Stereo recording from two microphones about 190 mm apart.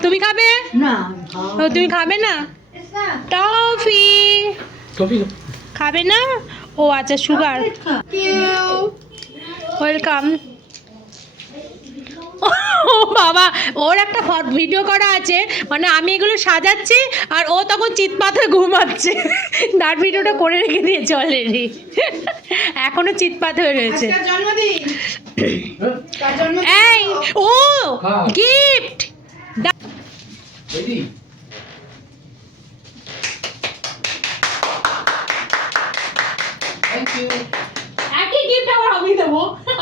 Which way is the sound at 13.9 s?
15° right (ahead or behind).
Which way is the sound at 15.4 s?
Centre (ahead or behind).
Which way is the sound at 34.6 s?
15° right (ahead or behind).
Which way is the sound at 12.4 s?
10° left (ahead or behind).